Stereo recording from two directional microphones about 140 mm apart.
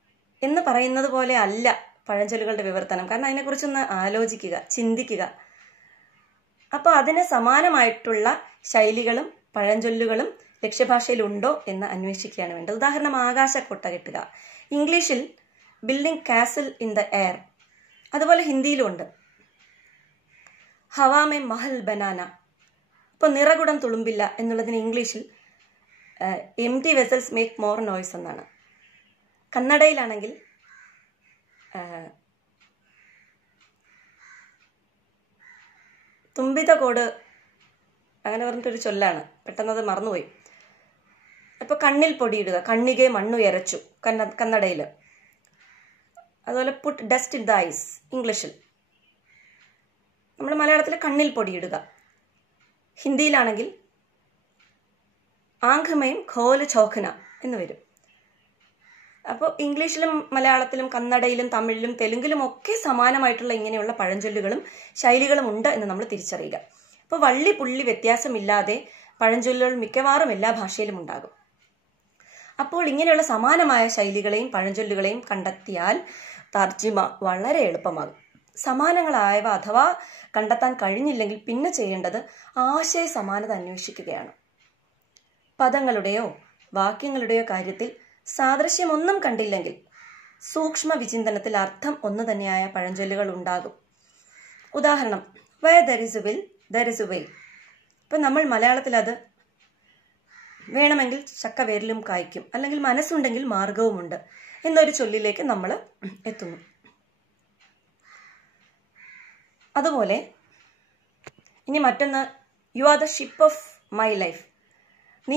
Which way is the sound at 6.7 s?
20° left (ahead or behind).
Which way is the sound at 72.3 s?
20° left (ahead or behind).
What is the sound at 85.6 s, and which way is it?
A woman's voice, 20° left (ahead or behind).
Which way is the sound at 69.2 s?
20° left (ahead or behind).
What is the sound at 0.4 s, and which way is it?
Speech, 20° left (ahead or behind).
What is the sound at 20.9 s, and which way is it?
Speech, 20° left (ahead or behind).